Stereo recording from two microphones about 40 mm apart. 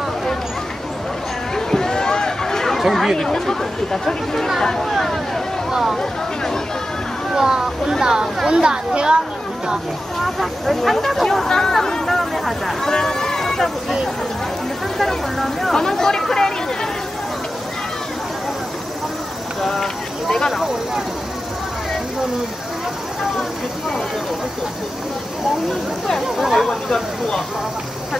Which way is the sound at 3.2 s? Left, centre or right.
Centre.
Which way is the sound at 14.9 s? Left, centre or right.
Centre.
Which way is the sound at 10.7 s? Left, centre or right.
Centre.